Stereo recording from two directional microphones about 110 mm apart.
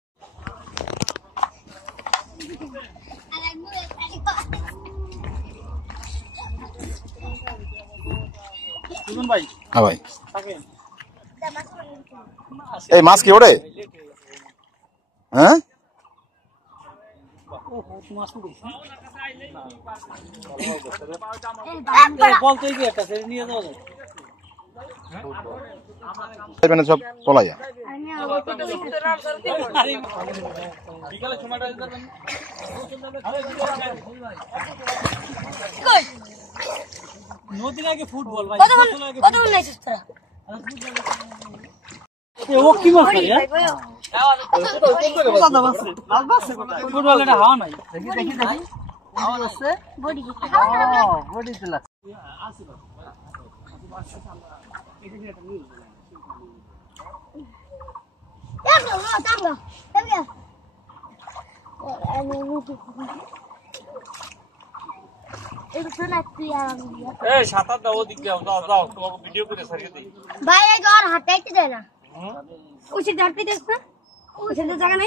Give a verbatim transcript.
ভাই হ্যাঁ ভাই এই মাছ কি ওড়ে হ্যাঁ সব তোলা যায় নদীর আগে ফুটবল ভাই কত বল নাইছিস তোরা এ ও কি মাছ রে কত মাছ রে লাল মাছ ফুটবল এটা হাওয়া নাই দেখি দেখি দেখি হাওয়া আছে বডি ও বডি চলা আছে আছে এটা এটা নিয়ে দাও দাও দাও দাও দাও আমি মুটি এই সোনা তুইয়া এই সাতা দাও দিক যাও দাও দাও তোমাকে ভিডিও করে সারিয়ে দেই ভাই এই ঘর হাঁটাইতে যায় না ওই যে ধরতে দেখছ ওই যে জায়গা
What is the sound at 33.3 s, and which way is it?
A man's voice, 35° right (ahead or behind).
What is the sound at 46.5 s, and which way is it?
Speech, 35° right (ahead or behind).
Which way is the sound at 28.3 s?
20° left (ahead or behind).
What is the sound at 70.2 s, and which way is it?
A child's voice, 20° left (ahead or behind).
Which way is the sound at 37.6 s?
55° right (ahead or behind).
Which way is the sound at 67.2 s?
25° right (ahead or behind).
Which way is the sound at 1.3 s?
85° left.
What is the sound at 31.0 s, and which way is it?
A man's voice, 35° right (ahead or behind).